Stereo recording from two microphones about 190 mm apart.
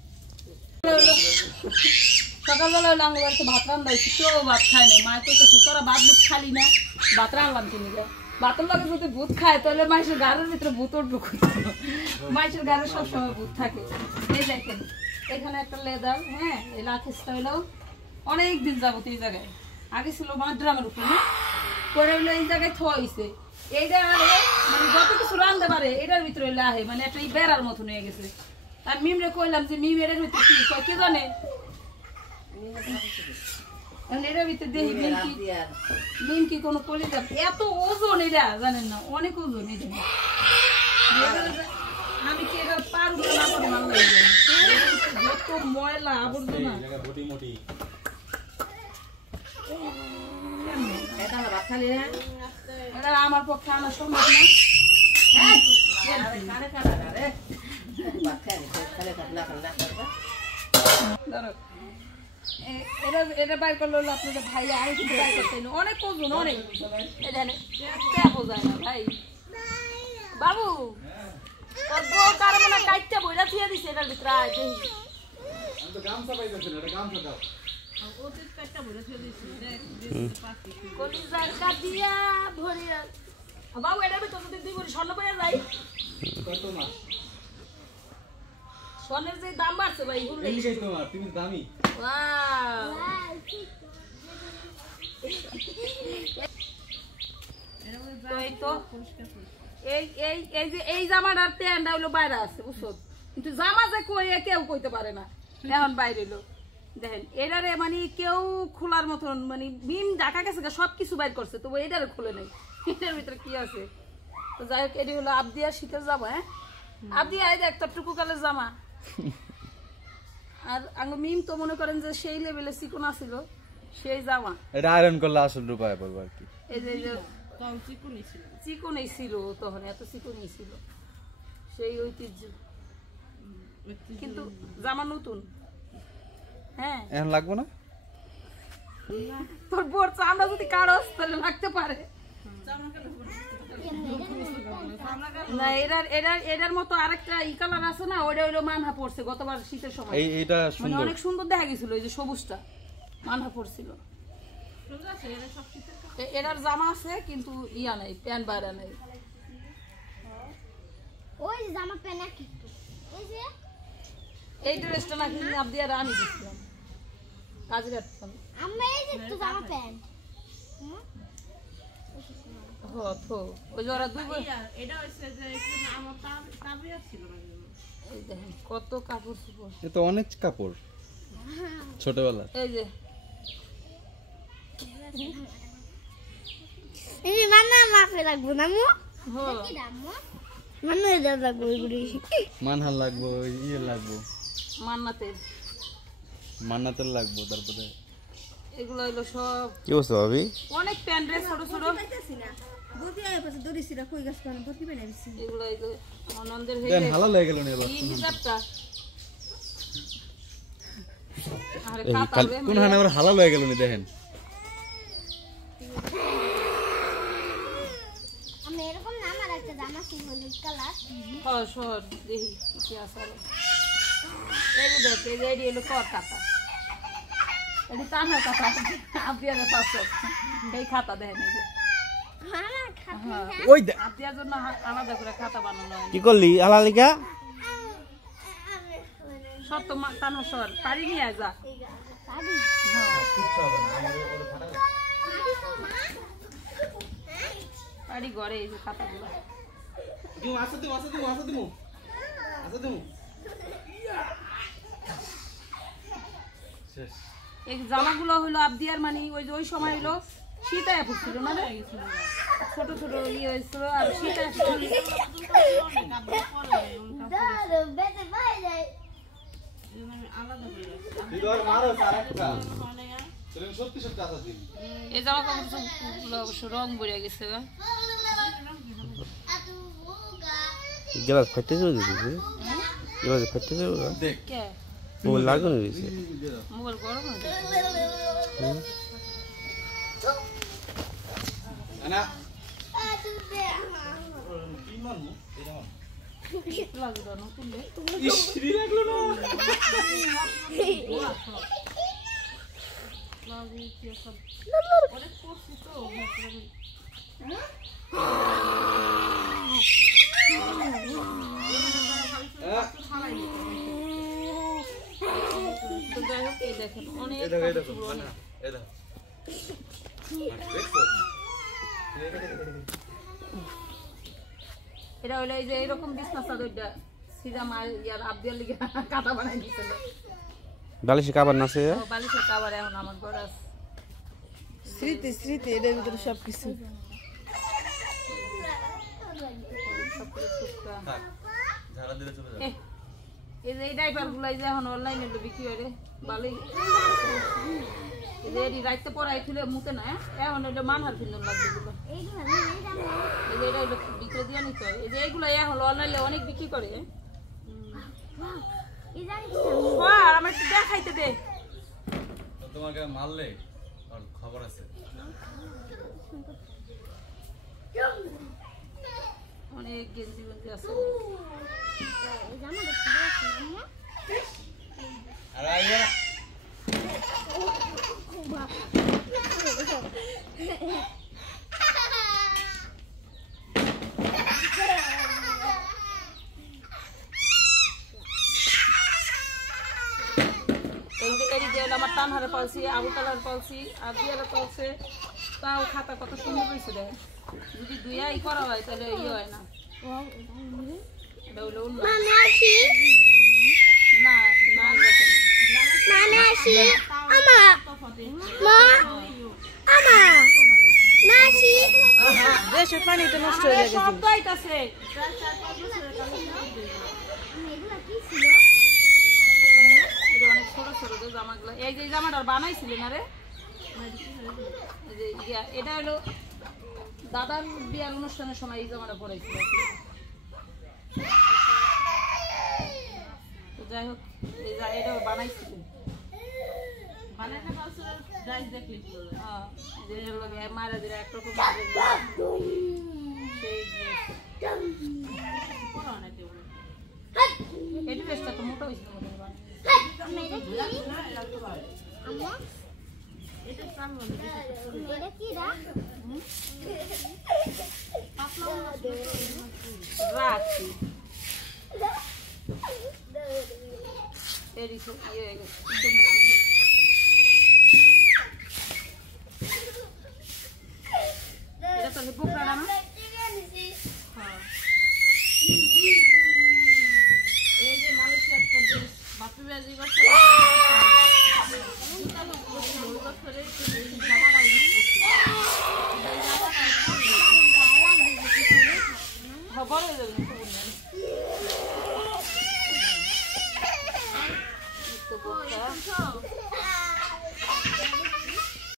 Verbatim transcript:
সকালবেলা লাঙ্গ বাড়িতে ভাত রান্না কেউ ভাত খায় না মা কইতেছে তোরা ভাত বুট খালি না ভাত রান্নাম কিনে যা ভাতের লাগে যদি ভূত খায় তাহলে মাইসের গাড়ির ভিতরে ভূত উঠবে মাইসের গাড়ি সবসময় ভূত থাকে এই দেখেন এখানে একটা লেদার হ্যাঁ এই লাখিসটা হইলো অনেক দিন যাবত এই জায়গায় আগে ছিল মাদ্রামের উপরে হ্যাঁ পরে হইলো এই জায়গায় থোয়া হয়েছে এইটা মানে যত কিছু রাঁধতে পারে এটার ভিতরে লাহে মানে একটা বেড়ার মতন হয়ে গেছে আর মিমরে কইলাম যে মিম এটার ভিতরে কি কয় কে জানে এটার ভিতরে দেখি মিম কি মিম কি কোনো কলিজা এত ওজন এটা জানেন না অনেক ওজন এটা আমি কি এটা পারবো না করে ভালো লাগে যত ময়লা আবর্জনা মোটি মোটি এটা ভাত খালি না এটা আমার পক্ষে আনা সম্ভব না হ্যাঁ খানে খানা রে ভাত খালি খালি খালা খালা করবা ধরো এটা এটা বাইর করলো আপনাদের ভাই আই কিন্তু বাইর করতে না অনেক ওজন অনেক এটা নে কে বোঝায় না ভাই বাবু তোর বউ কারণে না কাটতে বইরা থিয়া দিছে এটার ভিতরে আই দেই আমি তো গামছা পাইতেছি না এটা গামছা দাও ওতে কাটতে বইরা থিয়া দিছে কলিজা কাটিয়া ভরিয়া বাবু এটা ভিতর যদি দুই ভরি স্বর্ণ পড়ে যায় কত মাস স্বর্ণের যে দাম বাড়ছে ভাই এগুলো এই লিখে তোমার তুমি দামি ওয়াও তো এই তো এই এই এই যে এই জামাটার প্যান্টটা হলো বাইরে আছে বুঝছো কিন্তু জামা যে কই কেউ কইতে পারে না এখন বাইরে হলো দেখেন এটারে মানে কেউ খোলার মতন মানে মিম ঢাকা গেছে সব কিছু বাইর করছে তো এটারে খুলে নাই এটার ভিতরে কি আছে তো যাই হোক এটি হলো আবদিয়া শীতের জামা হ্যাঁ আবদিয়া এই যে একটা টুকু কালের জামা আর আঙ্গ মিম তো মনে করেন যে সেই লেভেলে চিকন আছিল সেই জামা এটা আয়রন করলে আসল রূপায় পড়বে আর কি এই যে কম চিকনই ছিল চিকনই ছিল তখন এত চিকনই ছিল সেই ঐতিহ্য কিন্তু জামা নতুন হ্যাঁ এখন লাগবে না তোর বোর চামড়া যদি কাড়স তাহলে লাগতে পারে না এটার এটার এটার মতো আরেকটা ই কালার আছে না ওটা হইলো মানহা পড়ছে গতবার শীতের সময় এইটা সুন্দর অনেক সুন্দর দেখা গেছিল এই যে সবুজটা মানহা পড়ছিল সুন্দর আছে এর সব শীতের এটার জামা আছে কিন্তু ইয়া নাই প্যান্ট বাইরে নাই ওই জামা প্যান্ট একটু এই যে এই ড্রেসটা না কিনে আপ দিয়া রানি দিছিলাম কাজে রাখতাম আমি এই যে তো জামা প্যান্ট হুম হো তো ওই জোড়া দুই এটা হইছে যে একটু আমার তাবিয়া ছিল না এই দেখেন কত কাপড় সুপর এ তো অনেক কাপড় ছোটবেলা এই যে এই মানা মাফে লাগবো না মু হো কি দাম মু মানা দা লাগবো গুড়ি মানহা লাগবো ইয়ে লাগবো মান্নাতে মান্নাতে লাগবো তারপরে এগুলো হলো সব কি হচ্ছে ভাবি অনেক প্যান্ট ড্রেস ছোট ছোট পাইতাছি না বুঝি আই পাশে দড়ি সিরা কই গাছ কোন ভর্তি বানাই দিছি এগুলো এই আনন্দের হয়ে দেন হালা লাগে গেল না এবার এই হিসাবটা আরে কাটাবে কোন হানে আবার হালা হয়ে গেল না দেখেন আমি এরকম না আমার একটা জামা ছিল হলুদ কালার হ্যাঁ সর দেখি কি আছে এই যে দেখ এই যে এলো কর কাটা এটি তানা কাটা আপিয়ার পাশে এই খাতা দেখেন এই যে হালা খাতা ওই আপিয়ার জন্য আলাদা করে খাতা বানানো হয় কি করলি আলা লিখা সব তো তানা সর পারি নিয়ে যা পারি হ্যাঁ কিছু হবে না আমার ওর খাতা পারি ঘরে এই যে খাতাগুলো দিও আসো দিও আসো দিও আসো দিও আসো দিও শেষ এই জামাগুলো হলো আবদিয়ার মানে ওই যে ওই সময় হলো শীতায় পড়ছিল না ছোট ছোট ইয়ে হয়েছিল আর শীতায় হৃদয় মারো আরেকটা তুমি সত্যি সত্যি আসা দিন এই জামা কাপড় অবশ্য রং বইরা গেছে গা গেলাস ফাটতে যাবে দিদি গেলাস ফাটতে যাবে দেখ কে মোবাইল লাগানো রয়েছে মোবাইল গরম হয়ে যাবে না কি মানু এরকম লাগি দাও না তুমি ইস্ত্রি লাগলো না লাগি কি সব অনেক করছি তো তো যাই হোক এই দেখেন অনেক এই দেখো এই দেখো না এই দেখো দেখো এটা হলো এই যে এরকম বিছনা চাদরটা সিজা মাল ইয়ার আব্দুল লিগা কাটা বানাই দিছিল বালিশের কভার নাছে ও বালিশের কভার এখন আমার ঘর আছে স্মৃতি স্মৃতি এর ভিতরে সব কিছু সব টুকটা ঝাড়া দিলে চলে যাবে এই যে এই ডাইপারগুলো এই যে এখন অনলাইনে বিক্রি হয় রে ভালোই এই যে এডি রাইতে পরাই খুলে মুতে না এখন এটা মানহার কিনন লাগবে এগুলো এইগুলো এই যে এটা বিক্রি দিয়া নিতে হয় এই যে এগুলো এখন অনলাইনে অনেক বিক্রি করে এই জানি বাহ আমার একটু দেখাইতে দে তোমাকে মারলে আর খবর আছে অনেক গেঞ্জি গেঞ্জি আছে এই জামা দেখতে আছে না আরে আইয়া আমার তানহারে পালছি আবু তালার পালছি আর দিয়ারে পালছে তাও খাতা কত সুন্দর হয়েছে রে যদি দুইয়াই করা হয় তাহলে ইয়ে হয় না এটা হলো না দেশের পানি তো নষ্ট হয়ে গেছে সব পাইতাছে অনেক ছোট ছোট জামাগুলো এই যে জামাটা বানাইছিলেন না রে এটা হলো দাদার বিয়ার অনুষ্ঠানের সময় এই জামাটা পরাইছিল যাই হোক এটা বানাইছিলেন মারা দিলে একরকম এই ড্রেসটা তো মোটা হয়েছিল এটা তাহলে পোকরা না এই যে মালয়েশিয়ার ড্রেস বাপি বাজি করছে খবর হয়ে যাবে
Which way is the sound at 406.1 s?
50° right (ahead or behind).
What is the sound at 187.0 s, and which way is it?
A child's voice, 45° left (ahead or behind).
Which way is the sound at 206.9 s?
45° right (ahead or behind).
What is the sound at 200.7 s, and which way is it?
Speech, 5° left (ahead or behind).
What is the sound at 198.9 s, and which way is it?
Speech, centre (ahead or behind).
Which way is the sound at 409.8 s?
45° right (ahead or behind).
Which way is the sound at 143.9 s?
35° right (ahead or behind).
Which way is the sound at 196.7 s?
45° right (ahead or behind).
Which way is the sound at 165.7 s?
30° left (ahead or behind).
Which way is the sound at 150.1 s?
50° right (ahead or behind).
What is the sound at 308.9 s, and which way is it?
Grunt, 30° left (ahead or behind).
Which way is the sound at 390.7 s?
60° left (ahead or behind).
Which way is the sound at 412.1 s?
60° left (ahead or behind).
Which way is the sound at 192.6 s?
50° right (ahead or behind).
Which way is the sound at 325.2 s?
10° left (ahead or behind).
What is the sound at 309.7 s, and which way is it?
Squawk, 65° left (ahead or behind).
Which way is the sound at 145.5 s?
10° left (ahead or behind).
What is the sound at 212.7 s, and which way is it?
A man's voice, 50° right (ahead or behind).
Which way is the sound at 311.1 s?
25° left (ahead or behind).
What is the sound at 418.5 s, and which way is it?
Whistle, 60° left (ahead or behind).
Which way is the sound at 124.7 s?
40° right (ahead or behind).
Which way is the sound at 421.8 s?
Centre (ahead or behind).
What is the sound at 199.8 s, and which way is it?
Speech, 20° left (ahead or behind).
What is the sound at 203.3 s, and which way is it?
A woman's voice, 65° left (ahead or behind).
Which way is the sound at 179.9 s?
50° right (ahead or behind).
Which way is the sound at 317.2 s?
Centre (ahead or behind).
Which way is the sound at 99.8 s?
15° left (ahead or behind).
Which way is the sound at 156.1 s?
Centre (ahead or behind).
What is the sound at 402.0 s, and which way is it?
A child's voice, 55° right (ahead or behind).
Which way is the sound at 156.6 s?
25° left (ahead or behind).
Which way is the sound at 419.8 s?
60° left (ahead or behind).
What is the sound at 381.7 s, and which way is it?
Baby laughter, 70° left (ahead or behind).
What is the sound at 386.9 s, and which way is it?
Goat, 60° left (ahead or behind).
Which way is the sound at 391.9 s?
10° left (ahead or behind).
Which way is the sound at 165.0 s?
10° left (ahead or behind).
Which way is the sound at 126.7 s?
10° left (ahead or behind).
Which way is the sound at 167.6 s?
5° left (ahead or behind).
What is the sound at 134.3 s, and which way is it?
A woman's voice, 10° left (ahead or behind).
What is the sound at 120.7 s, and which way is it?
A woman's voice, 15° left (ahead or behind).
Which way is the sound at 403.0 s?
65° left (ahead or behind).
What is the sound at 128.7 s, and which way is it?
A woman's voice, 10° left (ahead or behind).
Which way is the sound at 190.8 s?
50° left (ahead or behind).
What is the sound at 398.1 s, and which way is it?
A woman's voice, 5° left (ahead or behind).